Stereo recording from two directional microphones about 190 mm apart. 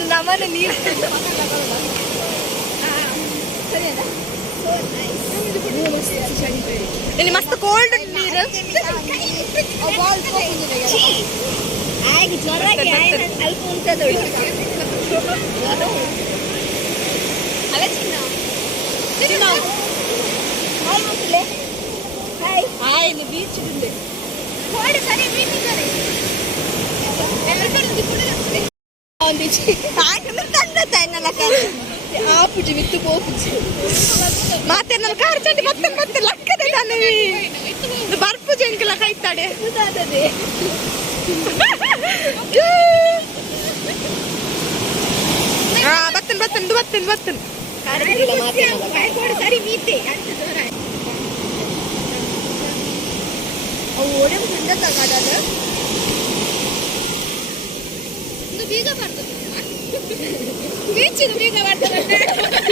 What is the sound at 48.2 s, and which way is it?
Speech, 35° left (ahead or behind).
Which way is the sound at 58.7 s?
55° left (ahead or behind).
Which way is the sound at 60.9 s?
60° left (ahead or behind).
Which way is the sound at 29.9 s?
5° right (ahead or behind).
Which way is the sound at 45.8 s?
10° left (ahead or behind).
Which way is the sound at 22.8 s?
25° right (ahead or behind).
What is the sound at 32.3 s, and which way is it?
Speech, 60° left (ahead or behind).